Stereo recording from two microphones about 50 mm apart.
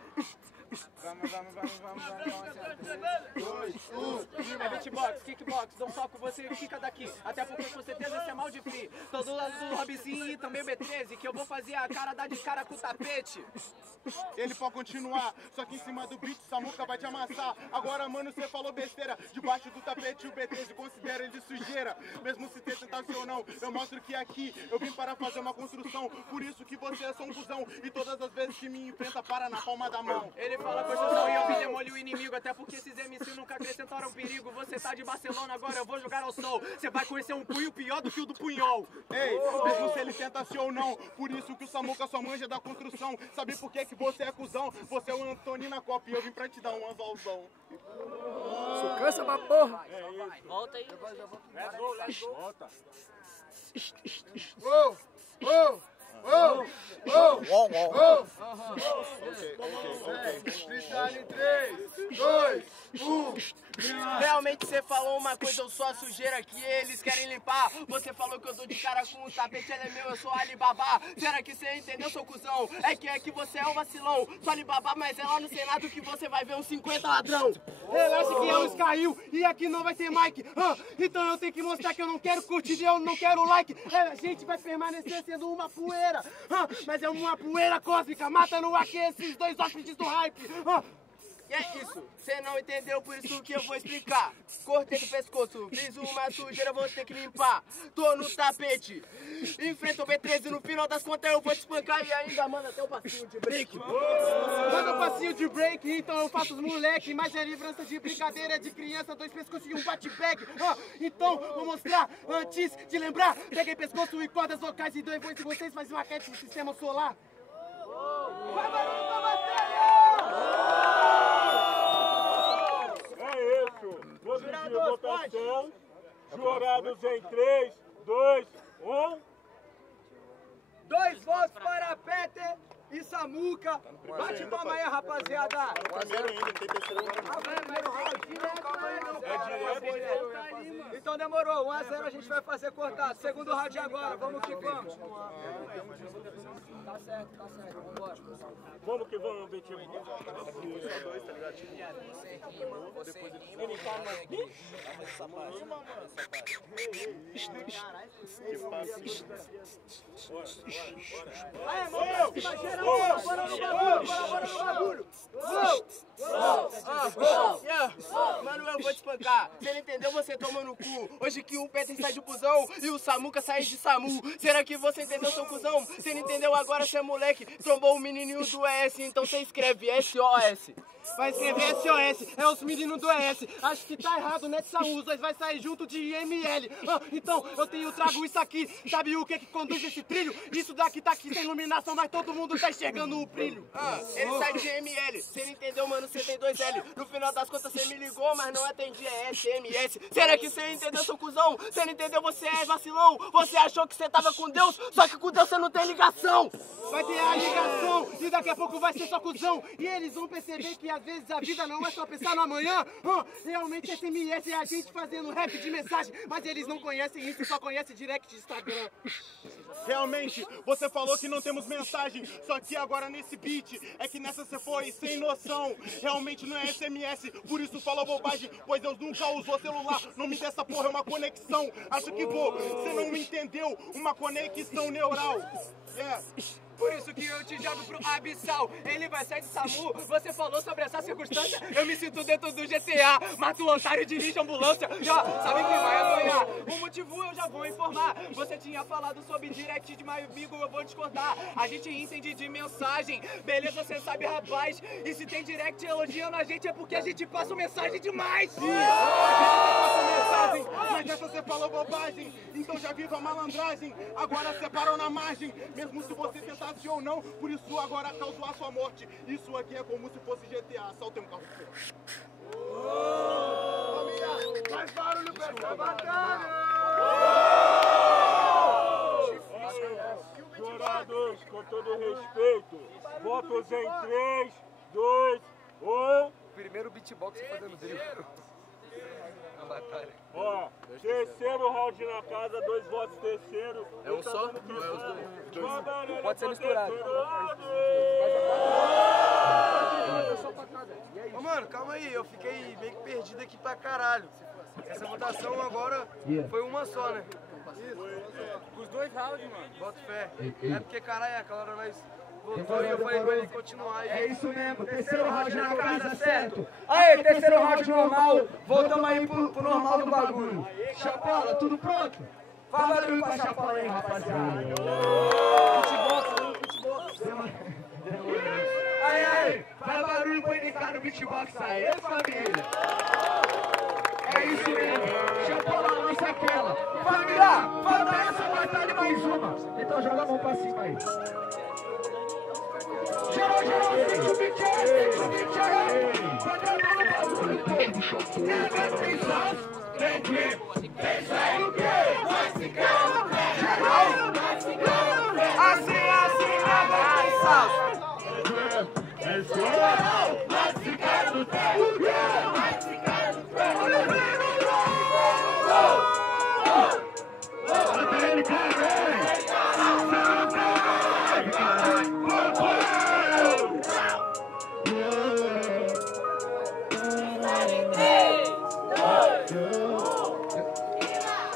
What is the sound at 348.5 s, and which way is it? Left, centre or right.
Speech, right.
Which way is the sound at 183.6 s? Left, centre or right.
Right.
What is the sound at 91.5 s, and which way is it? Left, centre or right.
Speech, centre.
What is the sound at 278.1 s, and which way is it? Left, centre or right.
Crowd, centre.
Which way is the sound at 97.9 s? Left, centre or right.
Left.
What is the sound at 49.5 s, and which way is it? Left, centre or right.
Beatboxing, right.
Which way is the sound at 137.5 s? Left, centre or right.
Right.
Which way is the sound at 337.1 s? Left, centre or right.
Right.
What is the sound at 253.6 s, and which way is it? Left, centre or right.
Speech, right.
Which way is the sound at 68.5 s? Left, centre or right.
Right.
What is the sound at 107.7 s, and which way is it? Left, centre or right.
Speech, right.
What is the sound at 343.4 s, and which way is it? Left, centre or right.
Music, right.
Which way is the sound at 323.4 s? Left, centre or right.
Right.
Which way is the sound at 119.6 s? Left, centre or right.
Left.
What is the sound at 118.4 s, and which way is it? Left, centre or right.
Speech, left.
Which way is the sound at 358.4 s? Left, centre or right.
Right.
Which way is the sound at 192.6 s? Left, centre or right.
Centre.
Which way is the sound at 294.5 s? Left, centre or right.
Right.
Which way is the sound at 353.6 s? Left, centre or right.
Centre.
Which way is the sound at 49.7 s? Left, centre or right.
Right.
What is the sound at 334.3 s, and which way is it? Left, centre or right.
Run, left.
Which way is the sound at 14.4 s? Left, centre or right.
Centre.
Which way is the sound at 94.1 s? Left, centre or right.
Centre.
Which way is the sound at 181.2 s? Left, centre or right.
Centre.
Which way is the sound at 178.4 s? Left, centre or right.
Right.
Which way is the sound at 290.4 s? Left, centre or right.
Centre.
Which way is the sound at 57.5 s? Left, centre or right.
Centre.